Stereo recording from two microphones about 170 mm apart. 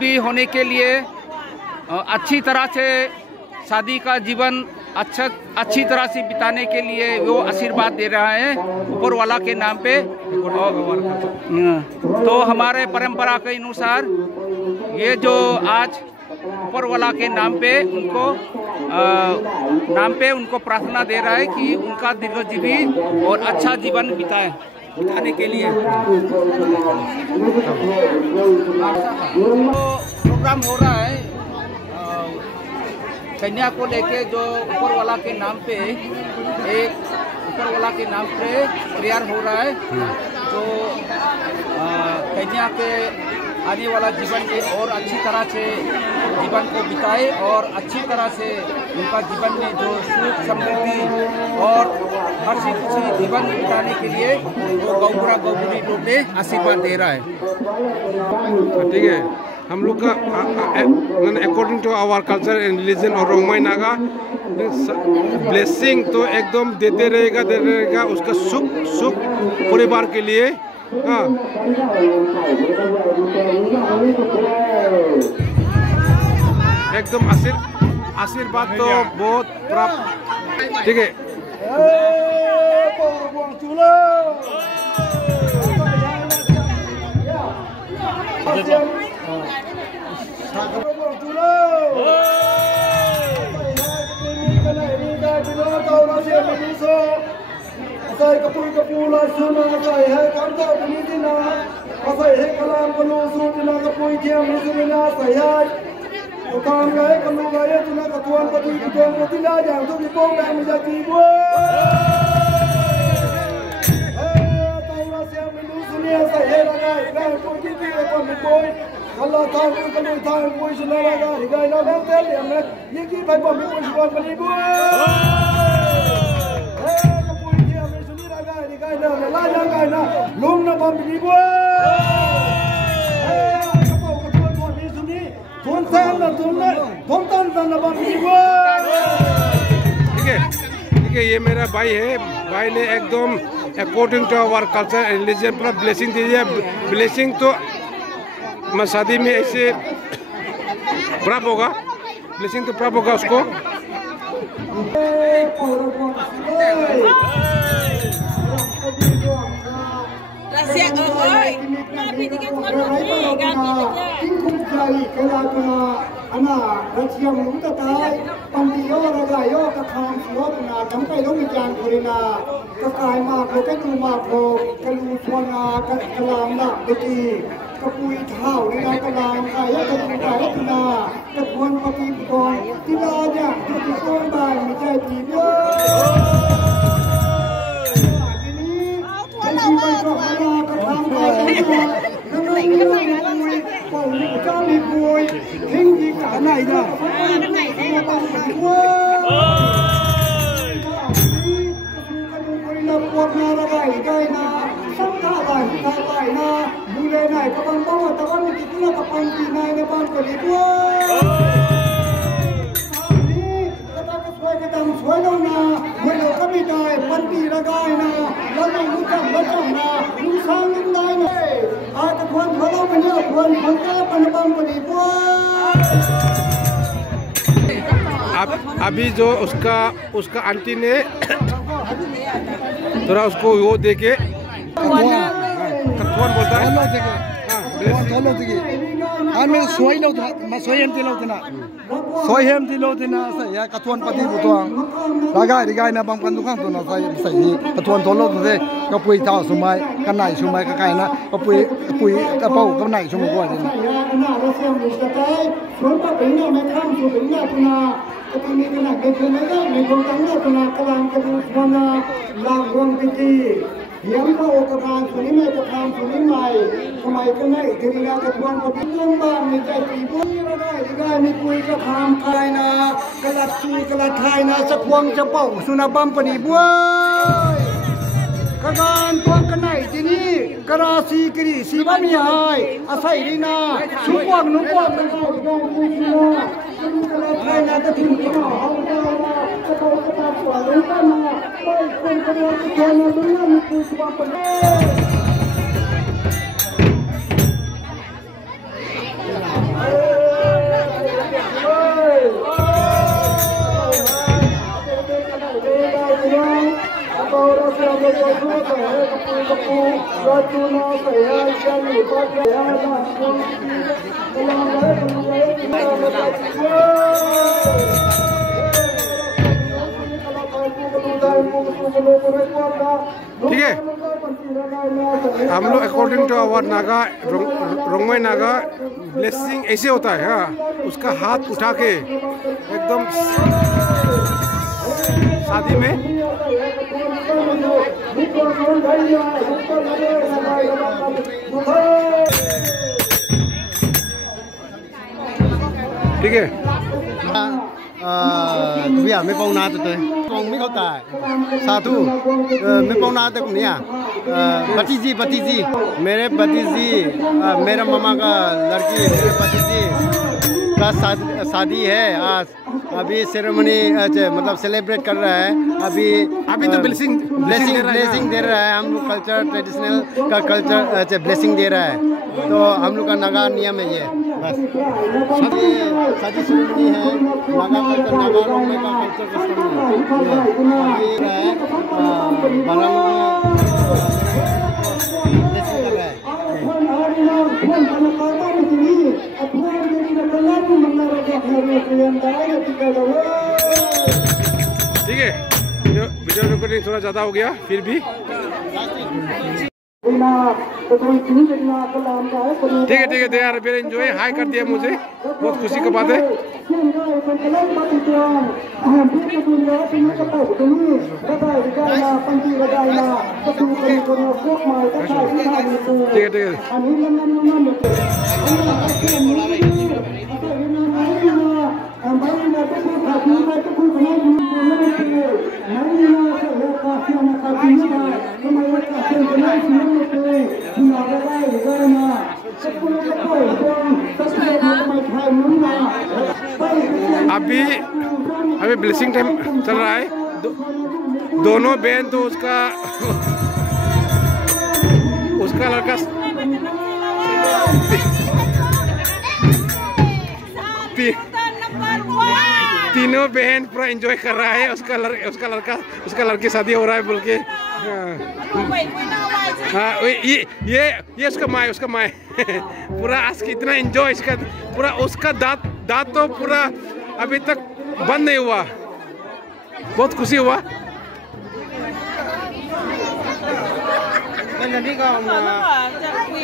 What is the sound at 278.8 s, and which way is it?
A man's voice, 5° left (ahead or behind).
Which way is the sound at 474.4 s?
90° right.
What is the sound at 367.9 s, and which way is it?
Speech, 15° right (ahead or behind).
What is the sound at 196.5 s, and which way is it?
Speech, 40° left (ahead or behind).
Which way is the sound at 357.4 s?
15° right (ahead or behind).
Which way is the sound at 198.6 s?
50° right (ahead or behind).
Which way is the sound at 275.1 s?
25° right (ahead or behind).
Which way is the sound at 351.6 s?
20° right (ahead or behind).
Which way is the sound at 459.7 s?
5° left (ahead or behind).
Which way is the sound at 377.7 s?
35° right (ahead or behind).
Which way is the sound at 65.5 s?
5° left (ahead or behind).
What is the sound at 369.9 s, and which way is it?
Speech, 15° right (ahead or behind).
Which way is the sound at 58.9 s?
5° left (ahead or behind).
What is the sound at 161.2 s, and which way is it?
Music, 65° right (ahead or behind).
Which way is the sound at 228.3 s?
5° left (ahead or behind).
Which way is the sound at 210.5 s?
40° right (ahead or behind).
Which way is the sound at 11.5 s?
10° right (ahead or behind).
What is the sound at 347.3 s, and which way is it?
Chatter, 25° right (ahead or behind).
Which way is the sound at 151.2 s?
5° left (ahead or behind).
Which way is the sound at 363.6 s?
15° right (ahead or behind).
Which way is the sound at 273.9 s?
55° right (ahead or behind).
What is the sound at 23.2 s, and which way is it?
A man's voice, 25° right (ahead or behind).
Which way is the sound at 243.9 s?
30° right (ahead or behind).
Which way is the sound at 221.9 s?
15° left (ahead or behind).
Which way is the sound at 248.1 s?
20° right (ahead or behind).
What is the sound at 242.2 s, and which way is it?
A man's voice, 25° right (ahead or behind).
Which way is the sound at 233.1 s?
5° left (ahead or behind).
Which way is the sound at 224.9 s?
20° left (ahead or behind).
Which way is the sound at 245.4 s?
20° right (ahead or behind).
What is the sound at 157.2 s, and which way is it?
Music, 35° right (ahead or behind).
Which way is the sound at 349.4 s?
Centre (ahead or behind).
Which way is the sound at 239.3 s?
75° right (ahead or behind).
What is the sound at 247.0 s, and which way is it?
Speech, 35° right (ahead or behind).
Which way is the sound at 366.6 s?
30° left (ahead or behind).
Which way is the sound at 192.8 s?
30° left (ahead or behind).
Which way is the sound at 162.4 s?
30° left (ahead or behind).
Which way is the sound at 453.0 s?
Centre (ahead or behind).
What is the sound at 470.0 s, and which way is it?
Speech, 5° left (ahead or behind).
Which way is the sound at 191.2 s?
50° left (ahead or behind).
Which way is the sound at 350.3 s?
40° right (ahead or behind).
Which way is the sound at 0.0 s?
5° right (ahead or behind).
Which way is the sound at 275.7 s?
10° right (ahead or behind).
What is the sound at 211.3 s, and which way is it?
Music, 35° right (ahead or behind).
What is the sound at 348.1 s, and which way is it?
Speech, 20° right (ahead or behind).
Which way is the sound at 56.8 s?
90° right.